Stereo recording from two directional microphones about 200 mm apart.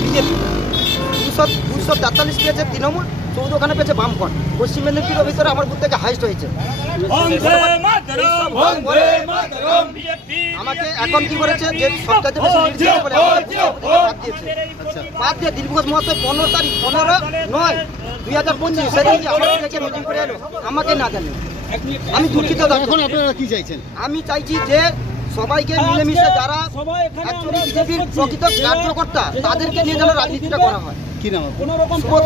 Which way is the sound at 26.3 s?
5° right (ahead or behind).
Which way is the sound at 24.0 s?
Centre (ahead or behind).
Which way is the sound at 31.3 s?
30° left (ahead or behind).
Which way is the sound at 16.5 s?
Centre (ahead or behind).